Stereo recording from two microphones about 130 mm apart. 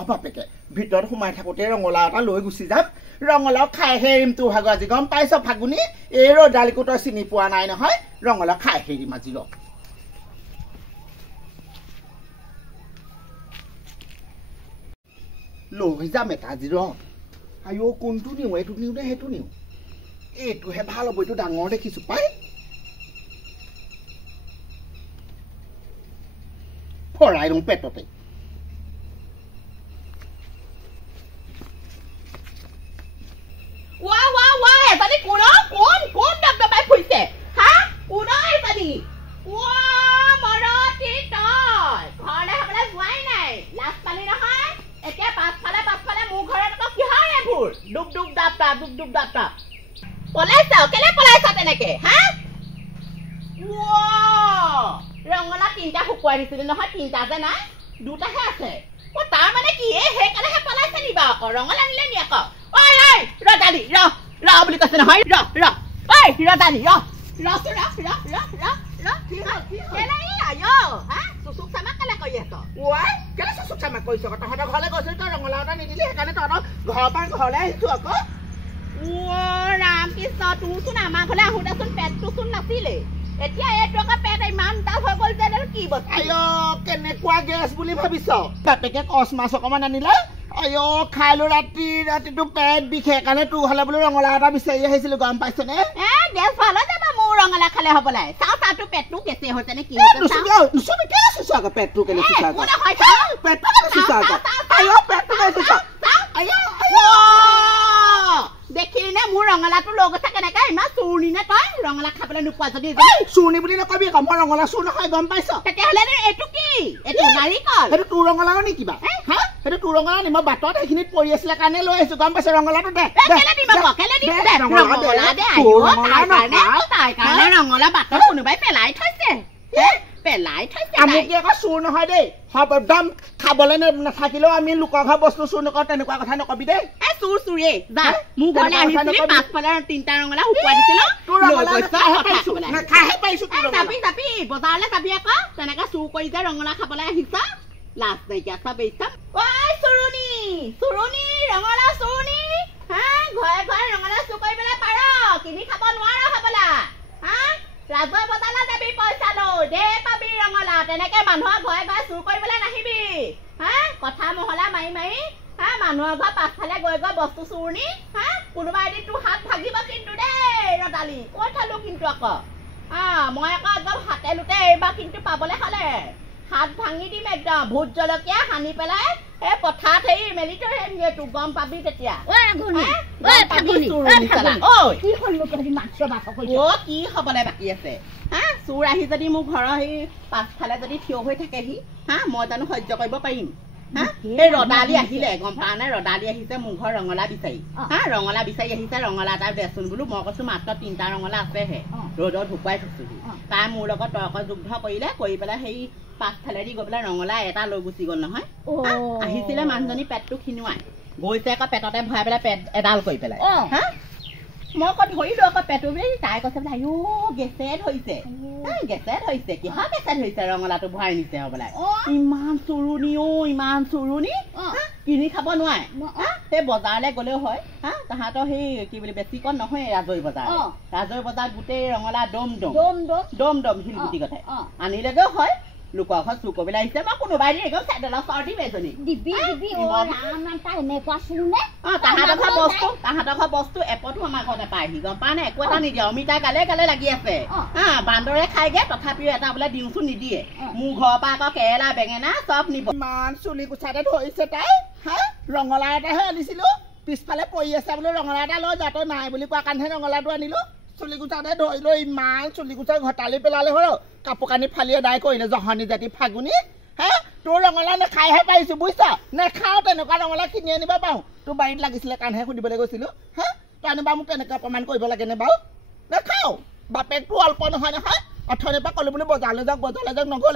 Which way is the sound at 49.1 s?
60° right (ahead or behind).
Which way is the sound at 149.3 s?
55° right (ahead or behind).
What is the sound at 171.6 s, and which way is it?
Speech, 45° right (ahead or behind).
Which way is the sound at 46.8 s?
55° right (ahead or behind).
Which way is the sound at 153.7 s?
50° right (ahead or behind).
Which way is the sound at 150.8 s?
45° right (ahead or behind).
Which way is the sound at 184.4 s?
40° right (ahead or behind).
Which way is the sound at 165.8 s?
40° right (ahead or behind).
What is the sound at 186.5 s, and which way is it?
Speech, 35° right (ahead or behind).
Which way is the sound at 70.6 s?
20° right (ahead or behind).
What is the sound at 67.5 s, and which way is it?
A woman's voice, 50° right (ahead or behind).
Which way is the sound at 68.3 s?
25° right (ahead or behind).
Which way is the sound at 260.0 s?
10° right (ahead or behind).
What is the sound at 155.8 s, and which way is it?
Speech, 55° right (ahead or behind).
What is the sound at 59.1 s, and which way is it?
A woman's voice, 45° right (ahead or behind).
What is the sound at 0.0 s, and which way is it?
A man's voice, 15° right (ahead or behind).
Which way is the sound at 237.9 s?
30° right (ahead or behind).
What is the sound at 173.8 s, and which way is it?
Speech, 40° right (ahead or behind).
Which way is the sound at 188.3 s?
25° right (ahead or behind).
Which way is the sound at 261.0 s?
40° right (ahead or behind).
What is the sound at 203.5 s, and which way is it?
A woman's voice, 25° right (ahead or behind).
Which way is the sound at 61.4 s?
40° right (ahead or behind).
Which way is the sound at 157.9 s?
50° right (ahead or behind).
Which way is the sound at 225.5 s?
25° right (ahead or behind).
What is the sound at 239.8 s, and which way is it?
A child's voice, 30° right (ahead or behind).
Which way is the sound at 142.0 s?
20° right (ahead or behind).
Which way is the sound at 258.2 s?
40° right (ahead or behind).